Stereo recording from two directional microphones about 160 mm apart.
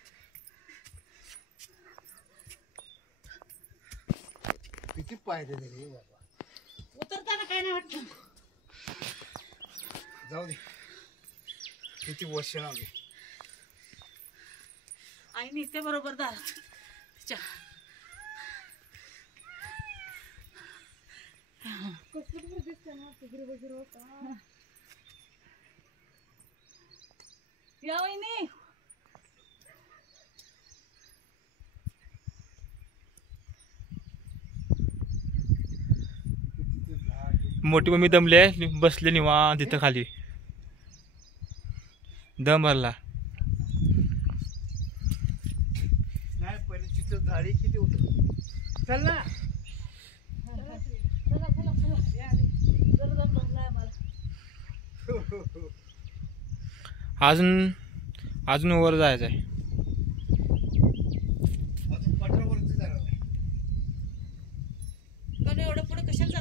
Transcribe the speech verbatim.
किती पायरे रे बाबा, उतरताना काय नाही वाटत. जाऊ दे, किती वर्ष लागली. आई निघते बरोबर दारात तिच्या. कसलं दिसतं ना हिरवं हिरवं का. या वहिनी, मोठी मम्मी दमले, बसले निवांत तिथं खाली, दम भरला. नाही पहिले तिथं झाडी किती होत. चल ना, चला चला चला, जरा दम भरलाय मला. अजून अजून वर जायचं आहे. अजून पठारावरती जाणार आहे. एवढं पुढे कशाला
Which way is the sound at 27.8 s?
40° right (ahead or behind).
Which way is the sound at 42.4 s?
10° right (ahead or behind).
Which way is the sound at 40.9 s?
30° right (ahead or behind).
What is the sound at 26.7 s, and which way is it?
Bird, 5° right (ahead or behind).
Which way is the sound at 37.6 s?
5° right (ahead or behind).